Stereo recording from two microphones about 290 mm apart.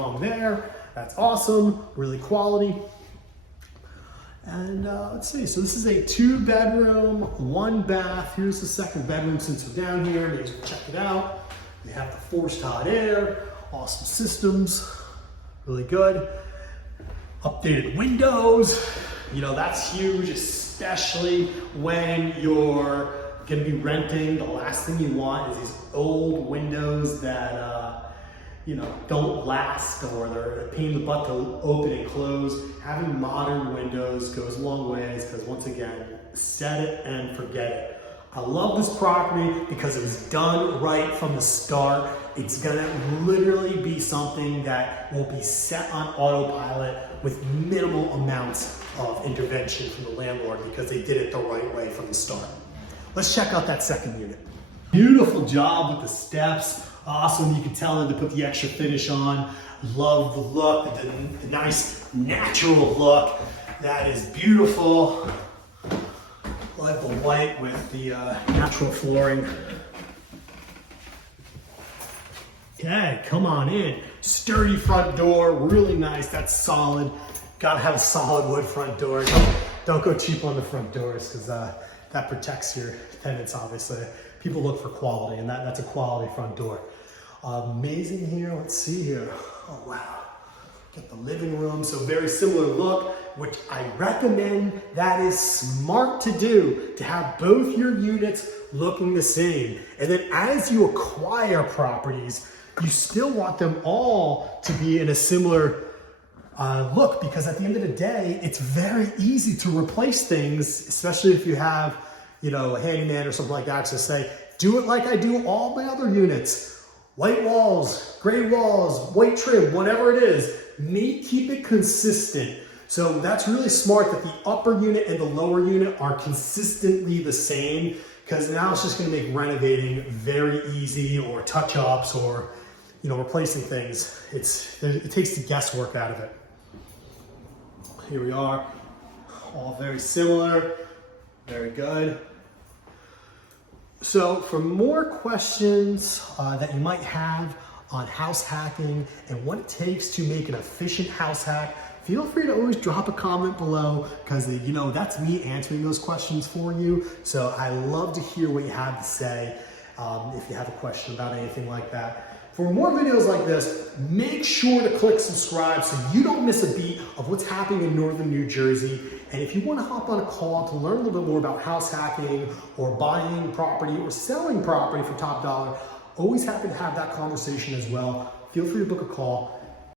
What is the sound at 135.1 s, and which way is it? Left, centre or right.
Speech, centre.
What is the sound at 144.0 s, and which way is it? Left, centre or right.
Speech, centre.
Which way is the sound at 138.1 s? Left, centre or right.
Centre.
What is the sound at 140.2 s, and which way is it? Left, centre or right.
Speech, centre.